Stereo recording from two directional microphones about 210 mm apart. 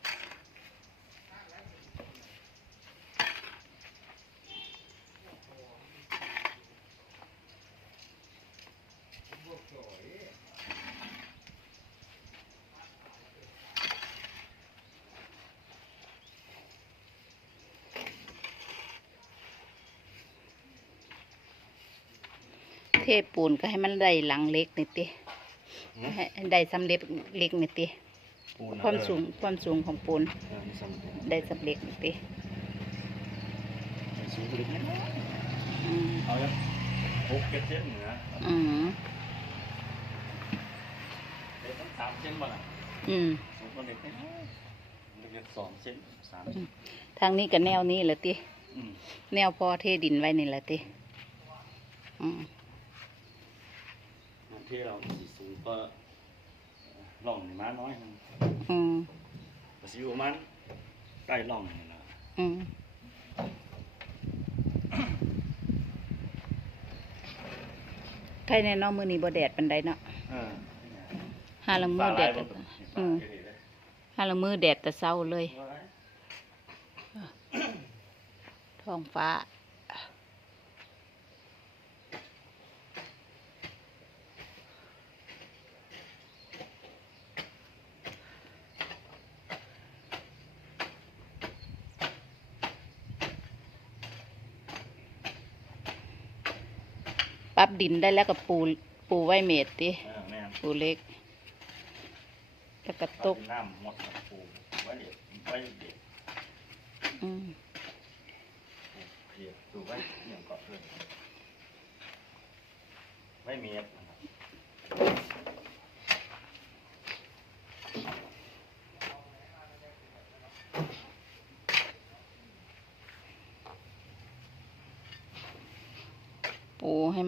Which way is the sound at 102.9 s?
5° right (ahead or behind).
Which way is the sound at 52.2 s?
Centre (ahead or behind).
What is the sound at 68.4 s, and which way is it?
Speech, 5° right (ahead or behind).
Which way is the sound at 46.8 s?
5° left (ahead or behind).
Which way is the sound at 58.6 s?
10° right (ahead or behind).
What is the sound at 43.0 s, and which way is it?
A woman's voice, 5° right (ahead or behind).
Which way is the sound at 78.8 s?
Centre (ahead or behind).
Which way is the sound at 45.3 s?
25° right (ahead or behind).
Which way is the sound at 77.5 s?
40° right (ahead or behind).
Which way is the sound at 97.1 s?
5° right (ahead or behind).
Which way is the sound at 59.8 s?
40° right (ahead or behind).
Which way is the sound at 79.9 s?
Centre (ahead or behind).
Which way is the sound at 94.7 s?
Centre (ahead or behind).